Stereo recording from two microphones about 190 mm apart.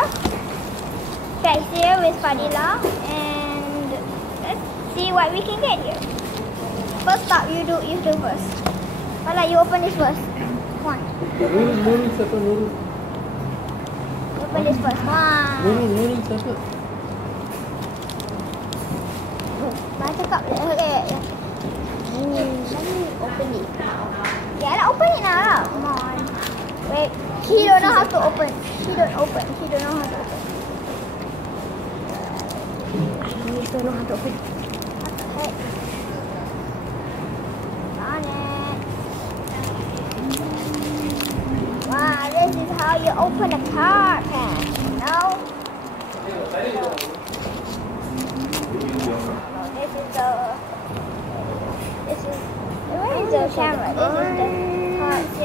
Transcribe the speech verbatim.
Pets here with Fadila, and let's see what we can get here. First up, you do you do first. Fala, you open this first. One. Nurul, Nurul, siapa Nurul? Open this first. One. Nurul, Nurul, siapa? Nak cakap le. Okay. Ini, ini open it. Yeah, nak open it now. Come on. Wait. He don't know how to open. He don't open. He don't know how to open. He don't know how to open. What the heck? On it. Wow, this is how you open a card pack. You know? This is the. This is. Where is the camera? This is the card.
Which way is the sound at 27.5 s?
15° left (ahead or behind).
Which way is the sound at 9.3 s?
10° left (ahead or behind).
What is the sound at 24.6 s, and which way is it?
Children playing, 10° left (ahead or behind).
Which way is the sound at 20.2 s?
15° left (ahead or behind).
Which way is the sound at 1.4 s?
5° left (ahead or behind).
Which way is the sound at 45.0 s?
15° left (ahead or behind).